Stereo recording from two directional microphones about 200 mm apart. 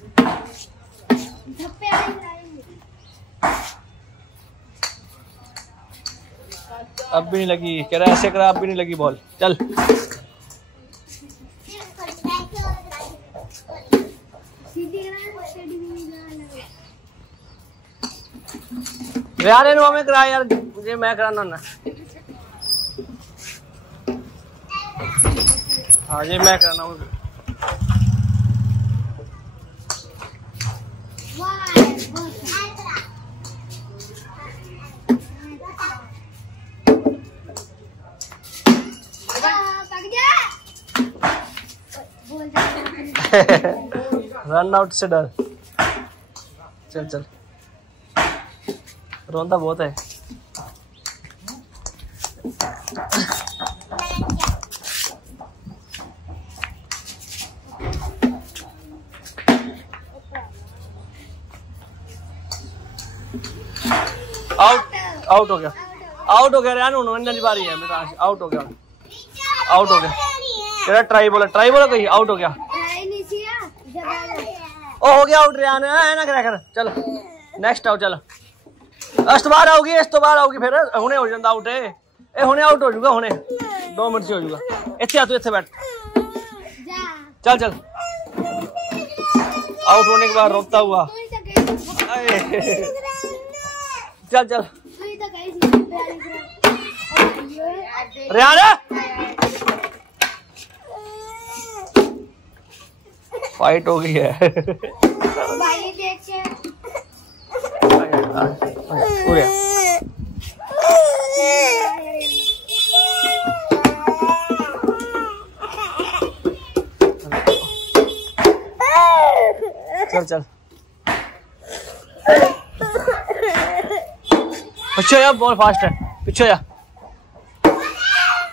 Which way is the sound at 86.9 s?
Centre (ahead or behind).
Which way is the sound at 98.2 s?
5° left (ahead or behind).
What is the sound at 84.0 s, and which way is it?
Speech, 20° left (ahead or behind).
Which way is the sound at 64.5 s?
Centre (ahead or behind).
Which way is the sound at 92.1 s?
Centre (ahead or behind).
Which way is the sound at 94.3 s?
5° left (ahead or behind).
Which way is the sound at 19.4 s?
5° left (ahead or behind).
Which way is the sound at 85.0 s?
5° left (ahead or behind).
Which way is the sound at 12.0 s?
5° left (ahead or behind).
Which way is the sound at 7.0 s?
Centre (ahead or behind).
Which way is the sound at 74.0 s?
5° left (ahead or behind).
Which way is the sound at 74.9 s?
5° right (ahead or behind).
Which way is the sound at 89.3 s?
Centre (ahead or behind).